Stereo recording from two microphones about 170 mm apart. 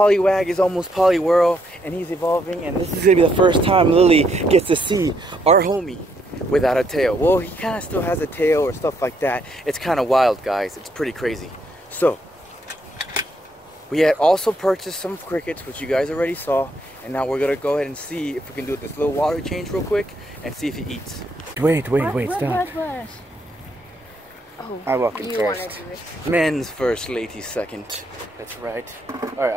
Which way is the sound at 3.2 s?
30° right (ahead or behind).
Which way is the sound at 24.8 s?
15° right (ahead or behind).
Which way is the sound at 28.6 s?
15° right (ahead or behind).